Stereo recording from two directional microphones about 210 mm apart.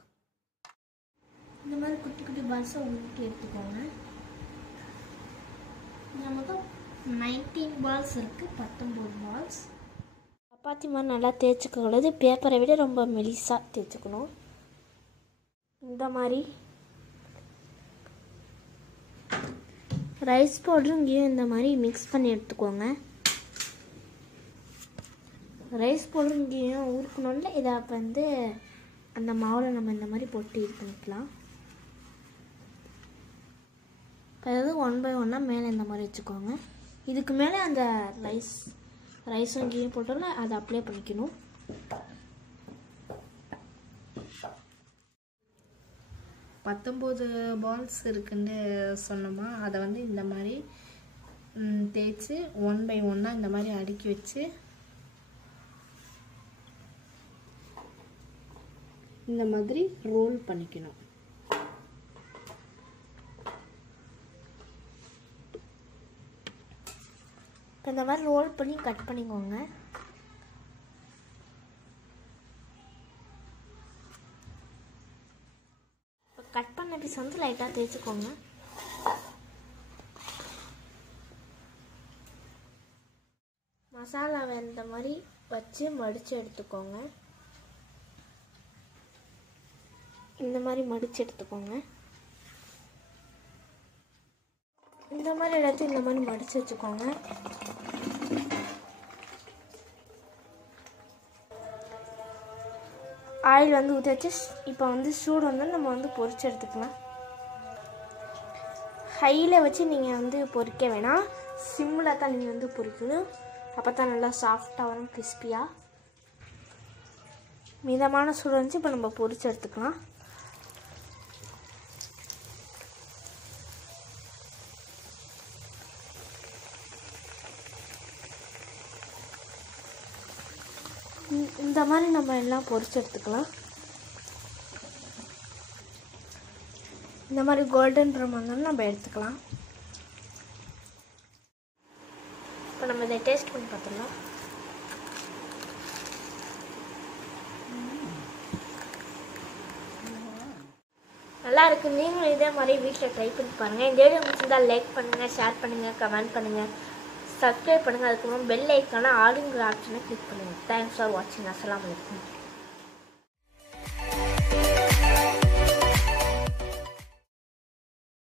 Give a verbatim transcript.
இந்த மாதிரி குட்டி குட்டி பால்ஸை உருட்டி எடுத்துக்கோங்க. நமக்கு நைன்டீன் பால்ஸ் இருக்குது, பத்தொம்போது பால்ஸ். சப்பாத்தி மாதிரி நல்லா தேய்ச்சிக்கூடாது, பேப்பரை விட ரொம்ப மெலிசாக தேய்ச்சிக்கணும். இந்த மாதிரி ரைஸ் பவுடரும் இங்கேயும் இந்த மாதிரி மிக்ஸ் பண்ணி எடுத்துக்கோங்க. ரைஸ் பவுடரும் இங்கேயும் ஊறுக்கணும்ல, இதை வந்து அந்த மாவில் நம்ம இந்த மாதிரி போட்டு இது பண்ணிக்கலாம். அதாவது ஒன் பை ஒன்னாக மேலே இந்த மாதிரி வச்சுக்கோங்க. இதுக்கு மேலே அந்த ரைஸ் ரைஸும் இங்கேயும் போட்டோம்னா அதை அப்ளை பண்ணிக்கணும். பத்தொம்போது பால்ஸ் இருக்குன்னு சொன்னோமா, அதை வந்து இந்த மாதிரி தேய்ச்சி ஒன் பை ஒன்னாக இந்த மாதிரி அடுக்கி வச்சு இந்த மாதிரி ரோல் பண்ணிக்கணும். இந்த மாதிரி ரோல் பண்ணி கட் பண்ணிக்கோங்க. கட் பண்ண பீஸ் வந்து லைட்டாக தேய்ச்சிக்கோங்க. மசாலாவை இந்த மாதிரி வச்சு மடித்து எடுத்துக்கோங்க. இந்த மாதிரி மடித்து எடுத்துக்கோங்க. இந்த மாதிரி எல்லாத்தையும் இந்த மாதிரி மடித்து வச்சுக்கோங்க. ஆயில் வந்து ஊற்றி வச்சு இப்போ வந்து சூடு வந்து நம்ம வந்து பொரிச்சு எடுத்துக்கலாம். ஹையில் வச்சு நீங்கள் வந்து பொரிக்க வேணாம், சிம்மில் தான் நீங்கள் வந்து பொரிக்கணும். அப்போ தான் நல்லா சாஃப்டாக வரும், கிறிஸ்பியாக. மிதமான சூடு வந்துச்சு, இப்போ நம்ம பொரிச்சு எடுத்துக்கலாம். இந்த மாதிரி நம்ம எல்லாம் பொரிச்சு எடுத்துக்கலாம். இந்த மாதிரி கோல்டன் ப்ரௌன் வந்தாலும் நம்ம எடுத்துக்கலாம். இப்போ நம்ம இதை டேஸ்ட் பண்ணி பார்த்துக்கலாம். நல்லா இருக்குது. நீங்களும் இதே மாதிரி வீட்டில் ட்ரை பண்ணி பாருங்கள். இந்த வீடியோ பிடிச்சிருந்தால் லைக் பண்ணுங்கள், ஷேர் பண்ணுங்கள், கமெண்ட் பண்ணுங்கள், சப்ஸ்கிரைப் பண்ணுங்கள். அதுக்கப்புறம் பெல் ஐக்கான ஆளுங்கிற ஆப்ஷனை கிளிக் பண்ணுங்கள். தேங்க்ஸ் ஃபார் வாட்சிங். அஸ்ஸலாமு அலைக்கும்.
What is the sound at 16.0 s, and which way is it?
A woman's voice, 10° right (ahead or behind).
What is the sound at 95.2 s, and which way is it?
A woman's voice, 25° left (ahead or behind).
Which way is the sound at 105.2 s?
15° left (ahead or behind).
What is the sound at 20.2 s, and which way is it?
A woman's voice, 10° left (ahead or behind).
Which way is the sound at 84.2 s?
20° left (ahead or behind).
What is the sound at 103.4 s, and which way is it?
A woman's voice, 15° left (ahead or behind).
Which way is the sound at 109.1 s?
20° left (ahead or behind).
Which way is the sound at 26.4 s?
10° left (ahead or behind).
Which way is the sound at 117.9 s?
10° left (ahead or behind).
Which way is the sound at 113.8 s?
25° left (ahead or behind).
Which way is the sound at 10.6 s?
25° left (ahead or behind).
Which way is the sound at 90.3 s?
5° left (ahead or behind).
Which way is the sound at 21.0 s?
5° left (ahead or behind).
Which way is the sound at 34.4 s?
15° left (ahead or behind).